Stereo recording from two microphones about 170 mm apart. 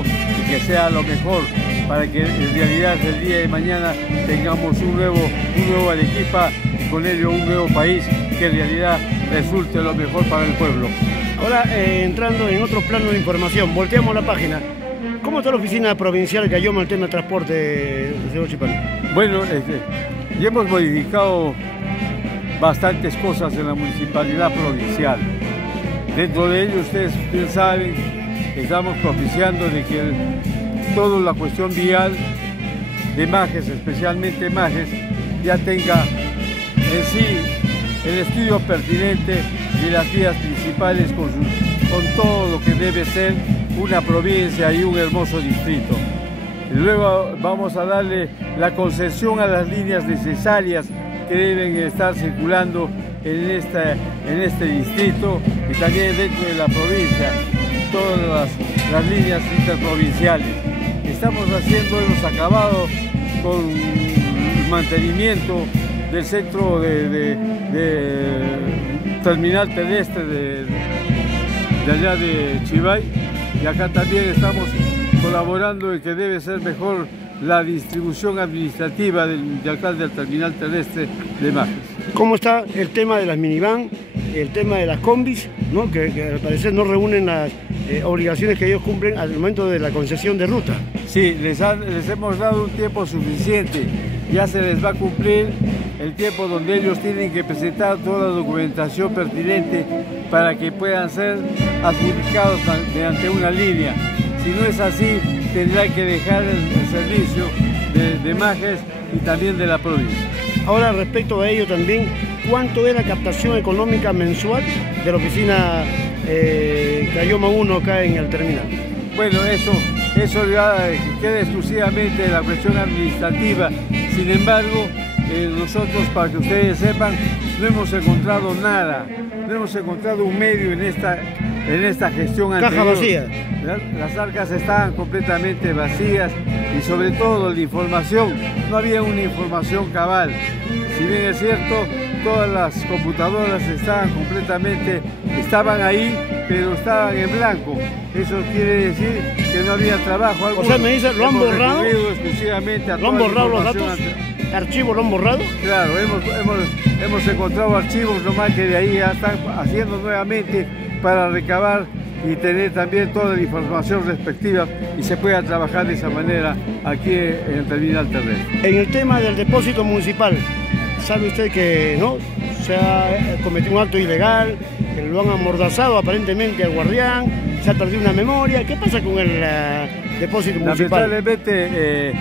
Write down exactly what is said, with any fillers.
y que sea lo mejor para que en realidad el día de mañana tengamos un nuevo, un nuevo Arequipa y con ello un nuevo país que en realidad resulte lo mejor para el pueblo. Ahora, eh, entrando en otro plano de información, volteamos la página. ¿Cómo está la oficina provincial que ayoma el tema del transporte de señor Chipán? Bueno, este, ya hemos modificado bastantes cosas en la municipalidad provincial. Dentro de ello, ustedes bien saben, estamos propiciando de que el, toda la cuestión vial de Majes, especialmente Majes, ya tenga en sí el estudio pertinente de las vías principales con, su, con todo lo que debe ser una provincia y un hermoso distrito. Luego vamos a darle la concesión a las líneas necesarias que deben estar circulando en, esta, en este distrito y también dentro de la provincia, todas las, las líneas interprovinciales. Estamos haciendo, hemos acabado con el mantenimiento del centro de, de, de terminal terrestre de, de allá de Chivay, y acá también estamos colaborando en que debe ser mejor la distribución administrativa del, de acá del terminal terrestre de Majes. ¿Cómo está el tema de las minivan, el tema de las combis, ¿no? que, que al parecer no reúnen las eh, obligaciones que ellos cumplen al momento de la concesión de ruta? Sí, les, han, les hemos dado un tiempo suficiente, ya se les va a cumplir el tiempo donde ellos tienen que presentar toda la documentación pertinente para que puedan ser adjudicados mediante una línea. Si no es así, tendrá que dejar el, el servicio de, de Majes y también de la provincia. Ahora, respecto a ello también, ¿cuánto es la captación económica mensual de la oficina eh, Cayoma uno acá en el terminal? Bueno, eso, eso ya queda exclusivamente de la cuestión administrativa. Sin embargo, eh, nosotros, para que ustedes sepan, no hemos encontrado nada, no hemos encontrado un medio en esta, en esta gestión anterior. Caja vacía. Las arcas estaban completamente vacías y sobre todo la información, no había una información cabal. Si bien es cierto, todas las computadoras estaban completamente, estaban ahí, pero estaban en blanco. Eso quiere decir que no había trabajo alguno. O sea, me dice, ¿lo han borrado? Exclusivamente a ¿Lo han borrado los datos? ¿Archivos lo han borrado? Claro, hemos, hemos, hemos encontrado archivos, nomás que de ahí ya están haciendo nuevamente para recabar y tener también toda la información respectiva y se pueda trabajar de esa manera aquí en el terminal terrestre. En el tema del depósito municipal, sabe usted que no se ha cometido un acto ilegal, que lo han amordazado aparentemente al guardián, se ha perdido una memoria. ¿Qué pasa con el uh, depósito municipal? Lamentablemente, eh,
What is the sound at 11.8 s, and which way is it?
Speech, 30° left (ahead or behind).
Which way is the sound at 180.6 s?
15° left (ahead or behind).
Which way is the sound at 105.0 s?
30° left (ahead or behind).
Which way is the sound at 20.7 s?
25° left (ahead or behind).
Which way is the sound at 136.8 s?
30° left (ahead or behind).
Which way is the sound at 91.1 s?
45° left (ahead or behind).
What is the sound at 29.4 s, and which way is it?
Speech, 30° left (ahead or behind).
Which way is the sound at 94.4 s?
35° left (ahead or behind).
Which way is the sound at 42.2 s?
30° left (ahead or behind).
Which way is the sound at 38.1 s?
25° left (ahead or behind).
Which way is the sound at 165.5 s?
10° left (ahead or behind).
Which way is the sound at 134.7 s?
10° left (ahead or behind).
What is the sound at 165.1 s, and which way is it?
Speech, 30° left (ahead or behind).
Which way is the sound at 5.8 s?
25° left (ahead or behind).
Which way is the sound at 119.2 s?
30° left (ahead or behind).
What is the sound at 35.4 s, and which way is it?
Speech, 15° left (ahead or behind).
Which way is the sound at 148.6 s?
20° left (ahead or behind).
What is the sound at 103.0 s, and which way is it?
A man's voice, 35° left (ahead or behind).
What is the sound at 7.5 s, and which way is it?
Speech, 25° left (ahead or behind).